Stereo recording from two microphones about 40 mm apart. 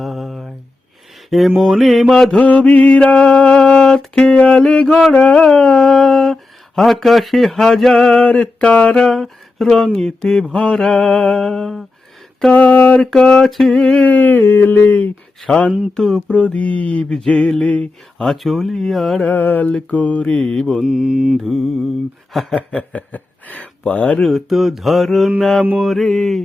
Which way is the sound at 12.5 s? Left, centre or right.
Left.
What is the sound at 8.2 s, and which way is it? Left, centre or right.
Mantra, left.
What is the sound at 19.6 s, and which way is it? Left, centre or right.
Speech, left.